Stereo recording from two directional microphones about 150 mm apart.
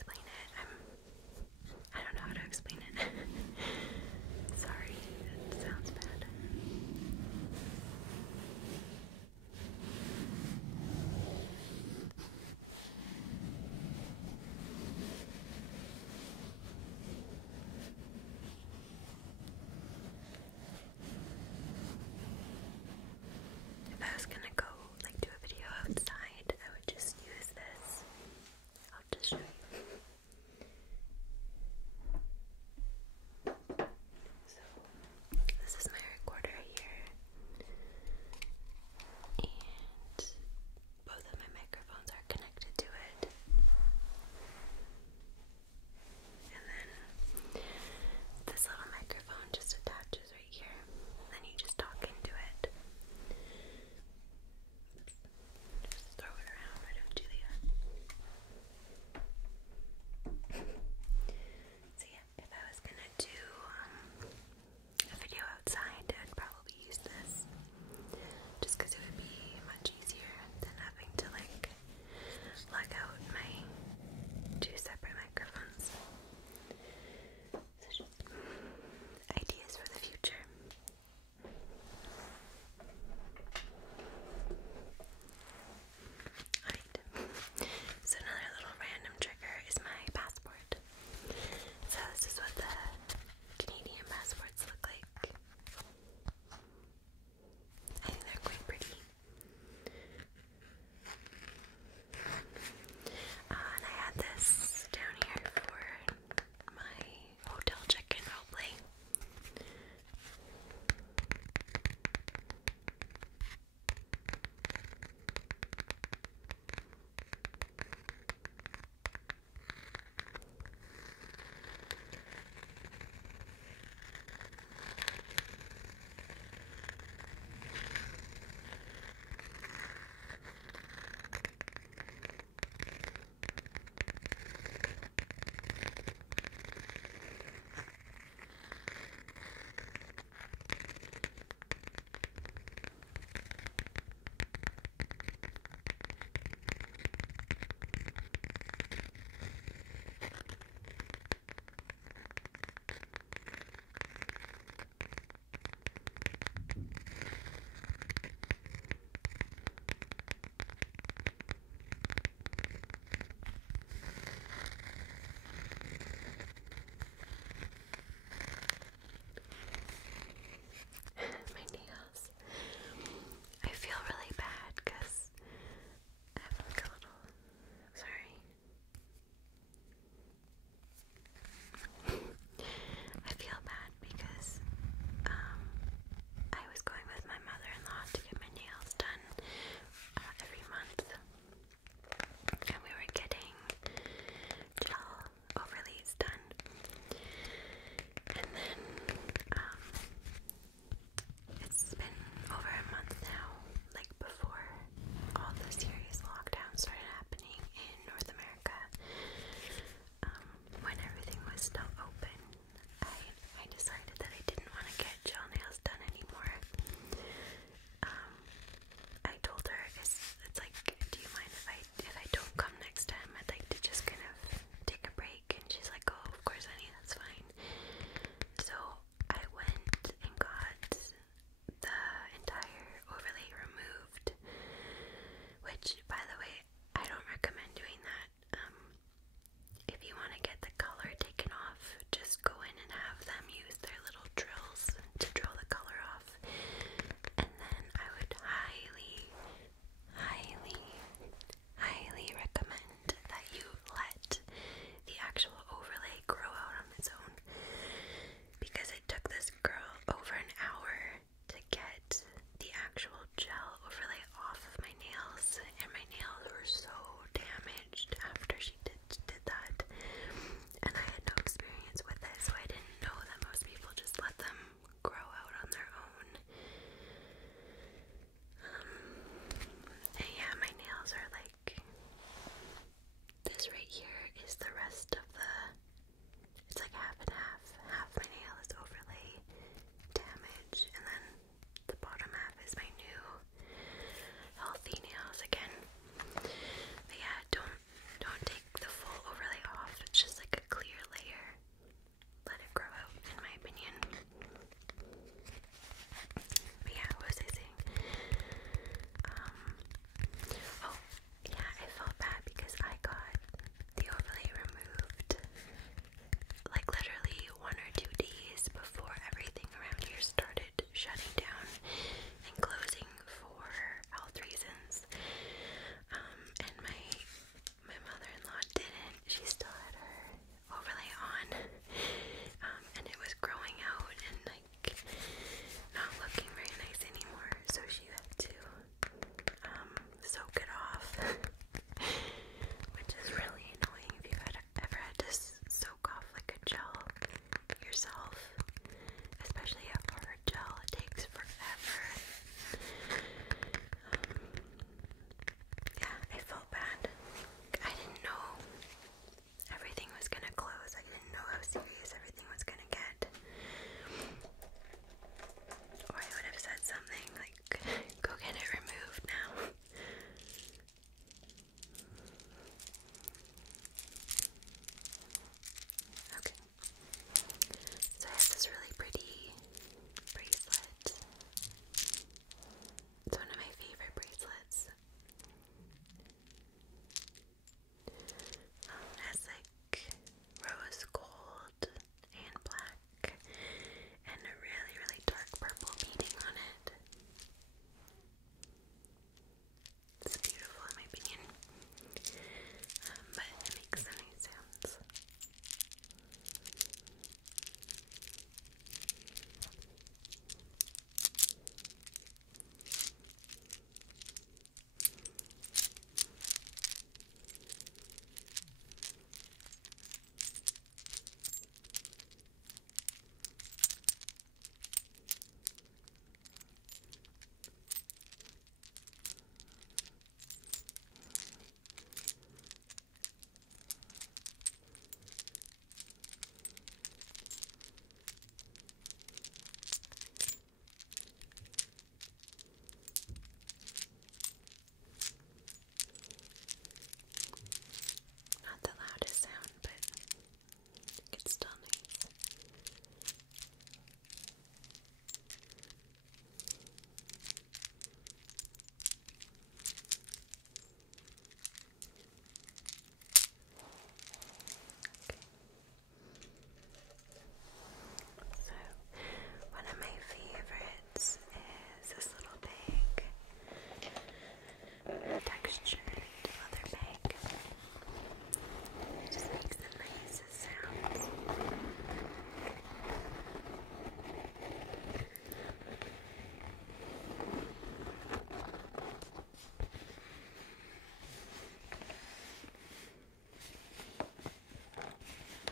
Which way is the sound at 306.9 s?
5° left (ahead or behind).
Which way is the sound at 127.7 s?
45° left (ahead or behind).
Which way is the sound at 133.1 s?
55° right (ahead or behind).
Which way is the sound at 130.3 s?
5° right (ahead or behind).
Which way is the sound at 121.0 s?
30° left (ahead or behind).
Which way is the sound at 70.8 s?
15° right (ahead or behind).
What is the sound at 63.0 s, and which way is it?
Whispering, centre (ahead or behind).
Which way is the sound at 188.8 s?
Centre (ahead or behind).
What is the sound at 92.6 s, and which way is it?
Horse, 25° right (ahead or behind).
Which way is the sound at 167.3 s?
60° right (ahead or behind).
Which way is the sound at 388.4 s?
5° right (ahead or behind).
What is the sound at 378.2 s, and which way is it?
Whispering, 20° right (ahead or behind).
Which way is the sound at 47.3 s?
Centre (ahead or behind).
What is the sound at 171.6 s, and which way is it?
Whispering, 5° right (ahead or behind).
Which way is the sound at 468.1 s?
10° right (ahead or behind).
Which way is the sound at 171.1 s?
Centre (ahead or behind).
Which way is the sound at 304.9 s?
30° right (ahead or behind).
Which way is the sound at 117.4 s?
30° right (ahead or behind).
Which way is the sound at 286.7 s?
25° right (ahead or behind).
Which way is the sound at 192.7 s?
5° right (ahead or behind).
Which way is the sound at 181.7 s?
Centre (ahead or behind).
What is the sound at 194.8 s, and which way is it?
Whispering, 15° right (ahead or behind).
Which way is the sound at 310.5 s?
5° left (ahead or behind).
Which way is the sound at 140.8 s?
45° left (ahead or behind).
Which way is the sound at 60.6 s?
65° left (ahead or behind).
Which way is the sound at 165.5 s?
85° right.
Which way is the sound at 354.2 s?
75° right (ahead or behind).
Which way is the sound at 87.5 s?
5° right (ahead or behind).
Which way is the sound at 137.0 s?
25° right (ahead or behind).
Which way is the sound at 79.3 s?
15° right (ahead or behind).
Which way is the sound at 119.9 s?
15° left (ahead or behind).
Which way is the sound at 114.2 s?
65° right (ahead or behind).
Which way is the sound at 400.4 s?
15° right (ahead or behind).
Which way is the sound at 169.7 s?
40° right (ahead or behind).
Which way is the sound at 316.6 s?
Centre (ahead or behind).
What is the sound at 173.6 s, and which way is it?
Whispering, centre (ahead or behind).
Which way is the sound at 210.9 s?
15° right (ahead or behind).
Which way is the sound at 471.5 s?
15° right (ahead or behind).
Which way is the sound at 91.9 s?
15° right (ahead or behind).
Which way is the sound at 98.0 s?
25° right (ahead or behind).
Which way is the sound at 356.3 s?
10° left (ahead or behind).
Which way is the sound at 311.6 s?
5° right (ahead or behind).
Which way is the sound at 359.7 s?
10° left (ahead or behind).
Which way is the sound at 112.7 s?
60° right (ahead or behind).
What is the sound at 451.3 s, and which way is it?
Whispering, 35° right (ahead or behind).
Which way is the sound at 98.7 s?
10° right (ahead or behind).